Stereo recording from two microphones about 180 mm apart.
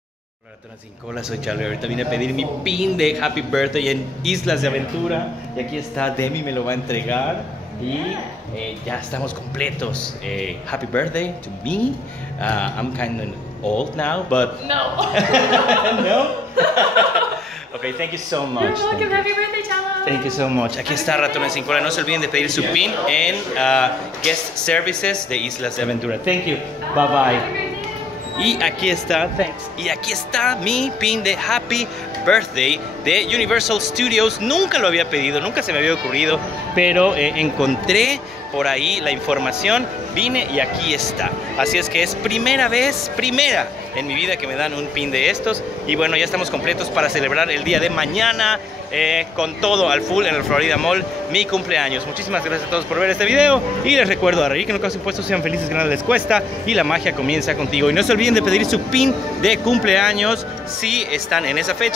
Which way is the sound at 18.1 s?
20° right (ahead or behind).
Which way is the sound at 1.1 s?
5° right (ahead or behind).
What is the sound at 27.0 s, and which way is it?
Speech, 10° right (ahead or behind).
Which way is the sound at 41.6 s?
Centre (ahead or behind).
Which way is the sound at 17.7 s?
5° right (ahead or behind).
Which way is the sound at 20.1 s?
15° right (ahead or behind).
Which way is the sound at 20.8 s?
Centre (ahead or behind).